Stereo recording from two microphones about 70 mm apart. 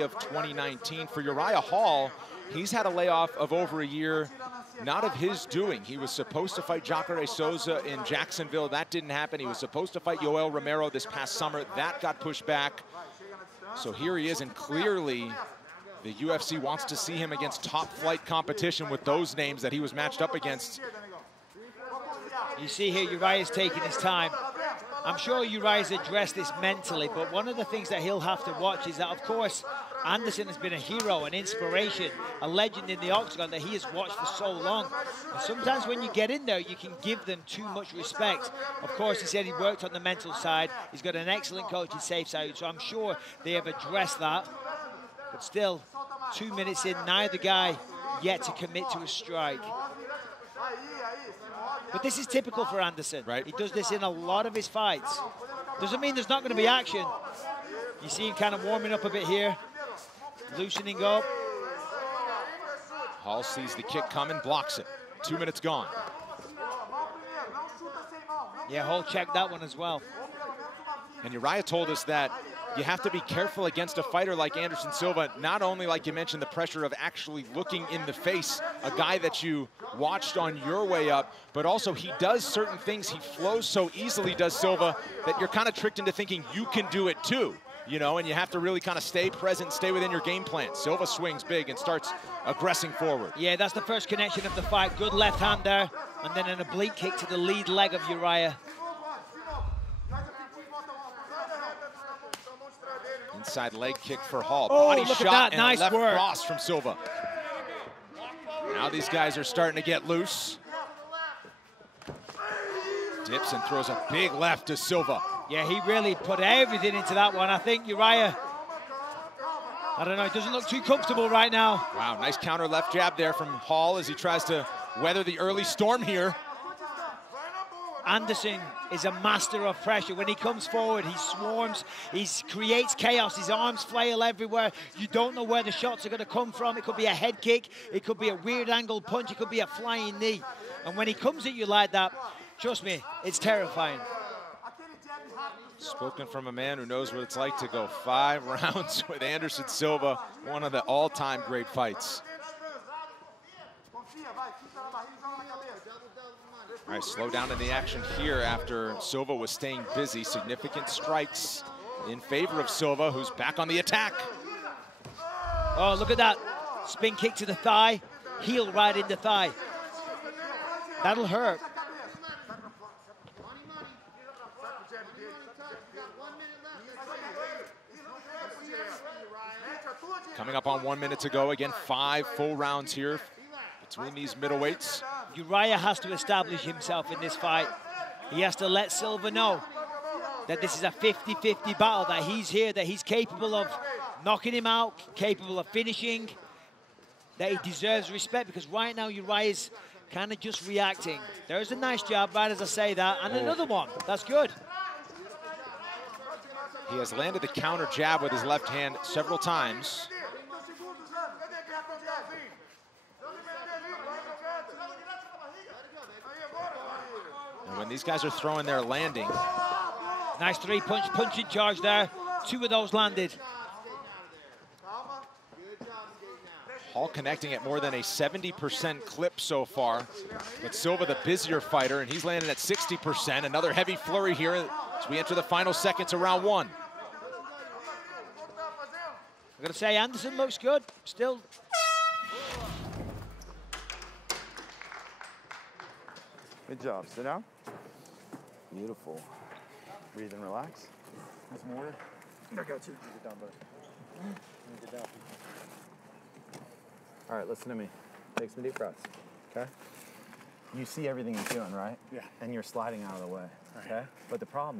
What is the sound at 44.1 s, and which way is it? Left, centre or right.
A man's voice, centre.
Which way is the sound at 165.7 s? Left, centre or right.
Centre.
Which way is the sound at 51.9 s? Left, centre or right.
Centre.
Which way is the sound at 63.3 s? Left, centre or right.
Centre.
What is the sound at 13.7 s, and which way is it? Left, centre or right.
A man's voice, centre.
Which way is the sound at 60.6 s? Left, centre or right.
Centre.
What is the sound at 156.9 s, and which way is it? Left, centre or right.
Speech, centre.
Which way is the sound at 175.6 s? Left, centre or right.
Right.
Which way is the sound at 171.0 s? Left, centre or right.
Centre.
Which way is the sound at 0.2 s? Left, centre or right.
Centre.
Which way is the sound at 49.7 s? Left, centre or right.
Left.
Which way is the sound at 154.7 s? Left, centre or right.
Left.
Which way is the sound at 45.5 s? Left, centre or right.
Centre.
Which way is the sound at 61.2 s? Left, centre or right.
Left.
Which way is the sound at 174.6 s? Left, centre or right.
Left.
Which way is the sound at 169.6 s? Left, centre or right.
Left.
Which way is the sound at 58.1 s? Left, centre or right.
Centre.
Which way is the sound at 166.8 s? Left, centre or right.
Centre.